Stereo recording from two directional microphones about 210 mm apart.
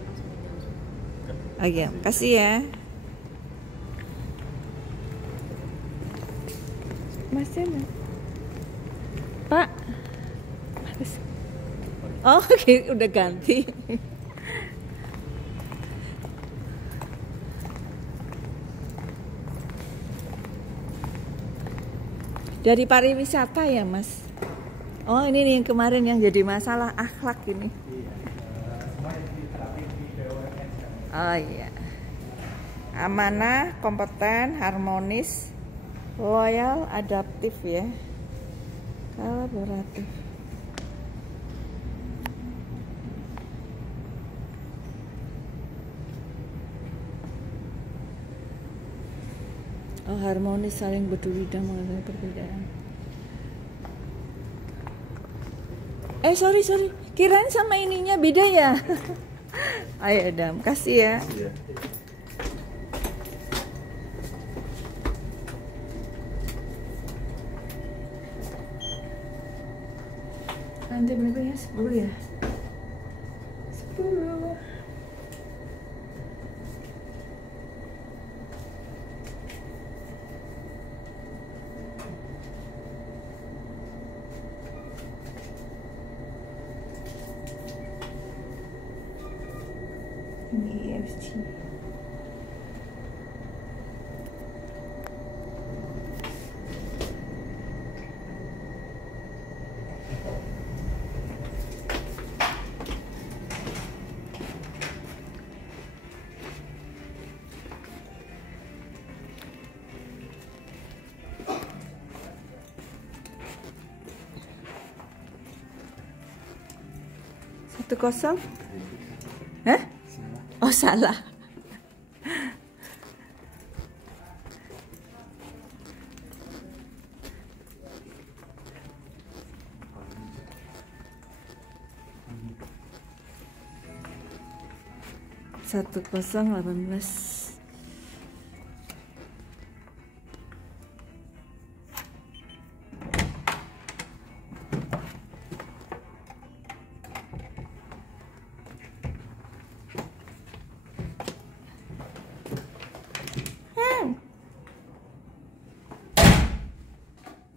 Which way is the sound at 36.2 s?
15° right (ahead or behind).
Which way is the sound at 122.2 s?
10° right (ahead or behind).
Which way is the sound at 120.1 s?
20° right (ahead or behind).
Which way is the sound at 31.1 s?
15° right (ahead or behind).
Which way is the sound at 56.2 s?
25° right (ahead or behind).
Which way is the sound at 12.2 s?
40° right (ahead or behind).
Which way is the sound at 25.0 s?
25° right (ahead or behind).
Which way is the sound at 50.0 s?
20° right (ahead or behind).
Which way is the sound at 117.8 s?
5° right (ahead or behind).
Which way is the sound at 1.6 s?
30° right (ahead or behind).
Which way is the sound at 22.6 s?
25° right (ahead or behind).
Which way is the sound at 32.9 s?
10° right (ahead or behind).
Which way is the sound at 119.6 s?
15° right (ahead or behind).